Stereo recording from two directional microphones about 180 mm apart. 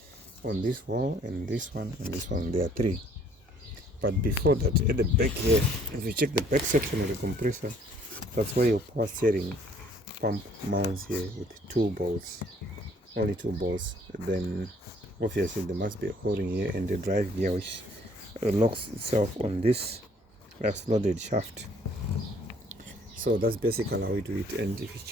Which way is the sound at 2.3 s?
65° right (ahead or behind).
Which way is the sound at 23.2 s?
55° right (ahead or behind).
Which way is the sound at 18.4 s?
40° right (ahead or behind).